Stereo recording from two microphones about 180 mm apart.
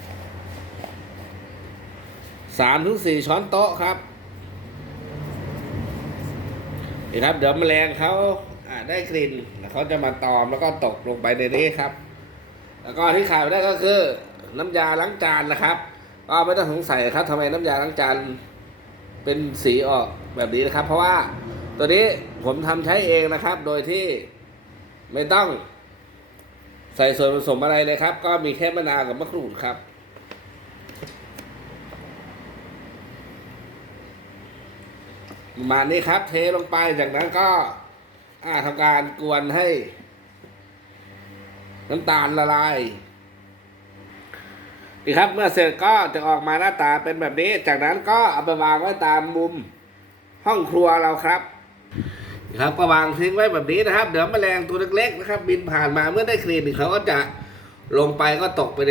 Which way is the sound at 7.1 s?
35° right (ahead or behind).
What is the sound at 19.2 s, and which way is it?
Speech, 20° right (ahead or behind).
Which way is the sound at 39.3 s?
30° right (ahead or behind).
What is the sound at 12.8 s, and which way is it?
Speech, 30° right (ahead or behind).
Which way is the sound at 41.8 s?
30° right (ahead or behind).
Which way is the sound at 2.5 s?
35° right (ahead or behind).